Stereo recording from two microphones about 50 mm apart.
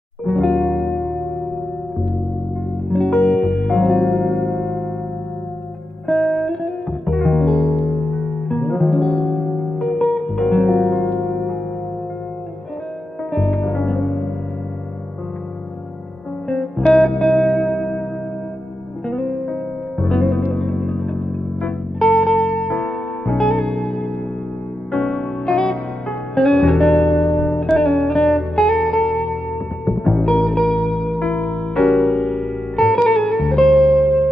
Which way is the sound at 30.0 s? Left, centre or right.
Centre.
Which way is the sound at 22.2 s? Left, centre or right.
Centre.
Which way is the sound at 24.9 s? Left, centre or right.
Centre.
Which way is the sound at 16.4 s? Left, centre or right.
Left.